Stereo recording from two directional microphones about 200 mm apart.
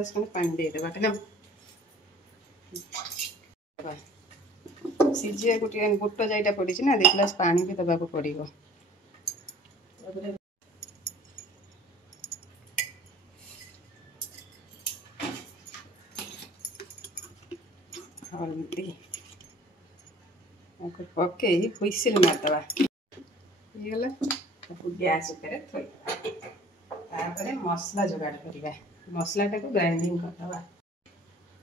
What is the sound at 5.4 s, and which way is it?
Speech, 40° left (ahead or behind).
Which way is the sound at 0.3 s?
45° left (ahead or behind).